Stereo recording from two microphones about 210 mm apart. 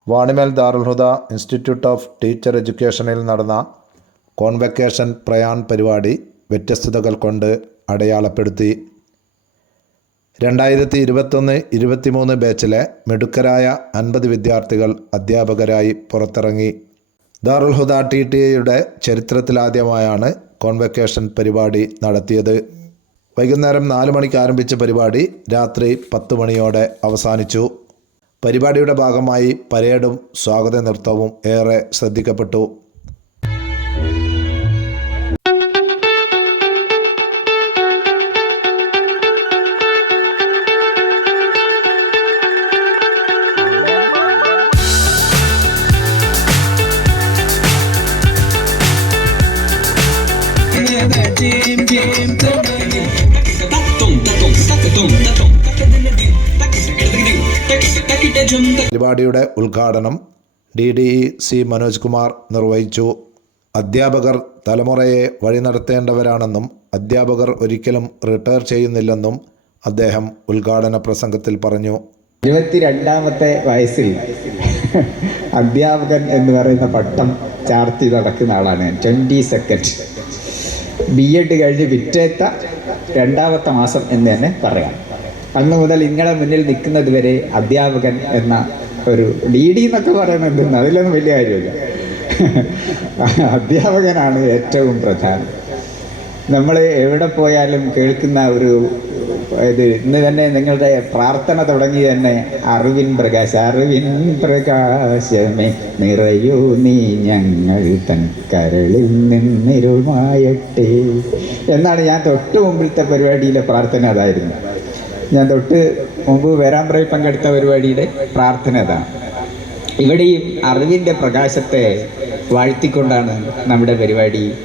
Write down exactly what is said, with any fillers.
Vanimel Darul Huda institute of teacher എഡ്യൂക്കേഷനിൽ നടന്ന convocation Prayan പരിപാടി വ്യത്യസ്തതകൾ കൊണ്ട് അടയാളപ്പെടുത്തി. രണ്ടായിരത്തി ഇരുപത്തൊന്ന് ഇരുപത്തിമൂന്ന് ബാച്ചിലെ മിടുക്കരായ അൻപത് വിദ്യാർത്ഥികൾ അധ്യാപകരായി പുറത്തിറങ്ങി. ദാറുൽ ഹുദ ടി ടി എയുടെ ചരിത്രത്തിലാദ്യമായാണ് കോൺവെക്കേഷൻ പരിപാടി നടത്തിയത്. വൈകുന്നേരം നാല് മണിക്ക് ആരംഭിച്ച പരിപാടി രാത്രി പത്ത് മണിയോടെ അവസാനിച്ചു. പരിപാടിയുടെ ഭാഗമായി പരേഡും സ്വാഗത നൃത്തവും ഏറെ ശ്രദ്ധിക്കപ്പെട്ടു. പരിപാടിയുടെ ഉദ്ഘാടനം D D E C Manoj Kumar നിർവഹിച്ചു. അധ്യാപകർ തലമുറയെ വഴി നടത്തേണ്ടവരാണെന്നും അധ്യാപകർ ഒരിക്കലും റിട്ടയർ ചെയ്യുന്നില്ലെന്നും അദ്ദേഹം ഉദ്ഘാടന പ്രസംഗത്തിൽ പറഞ്ഞു. ഇരുപത്തിരണ്ടാമത്തെ വയസ്സിൽ അധ്യാപകൻ എന്ന് പറയുന്ന പട്ടം ചാർത്തി നടക്കുന്ന ആളാണ്. ട്വൻറ്റി സെക്കൻഡ് ബി എഡ് കഴിഞ്ഞ് വിറ്റേത്ത രണ്ടാമത്തെ മാസം എന്ന് തന്നെ പറയാം. അന്ന് മുതൽ നിങ്ങളുടെ മുന്നിൽ നിൽക്കുന്നത് വരെ അധ്യാപകൻ എന്ന ഒരു ഡി ഡി എന്നൊക്കെ പറയുന്നത് അതിലൊന്നും വലിയ കാര്യമില്ല. അധ്യാപകനാണ് ഏറ്റവും പ്രധാനം. നമ്മൾ എവിടെ പോയാലും കേൾക്കുന്ന ഒരു ഇത് ഇന്ന് തന്നെ നിങ്ങളുടെ പ്രാർത്ഥന തുടങ്ങി തന്നെ അറിവിൻ പ്രകാശ് അറിവിൻ പ്രകാശമേ നിറയൂ നീ ഞങ്ങൾ തൻ കരളിൽ നിന്നിരുൾമായട്ടെ എന്നാണ്. ഞാൻ തൊട്ട് മുമ്പിലത്തെ പരിപാടിയിലെ പ്രാർത്ഥന അതായിരുന്നു. ഞാൻ തൊട്ട് മുമ്പ് വേരാമ്പ്രയിൽ പങ്കെടുത്ത പരിപാടിയുടെ പ്രാർത്ഥന അതാണ്. ഇവിടെയും അറിവിൻ്റെ പ്രകാശത്തെ വാഴ്ത്തിക്കൊണ്ടാണ് നമ്മുടെ പരിപാടി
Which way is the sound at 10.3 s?
45° right (ahead or behind).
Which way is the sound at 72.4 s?
35° right (ahead or behind).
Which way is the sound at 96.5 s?
40° right (ahead or behind).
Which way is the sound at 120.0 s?
50° right (ahead or behind).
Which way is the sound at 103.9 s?
35° right (ahead or behind).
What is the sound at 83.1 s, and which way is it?
A man's voice, 35° right (ahead or behind).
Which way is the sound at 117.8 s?
50° right (ahead or behind).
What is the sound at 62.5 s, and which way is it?
A man's voice, 45° right (ahead or behind).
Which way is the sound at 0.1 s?
25° right (ahead or behind).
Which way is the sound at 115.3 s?
35° right (ahead or behind).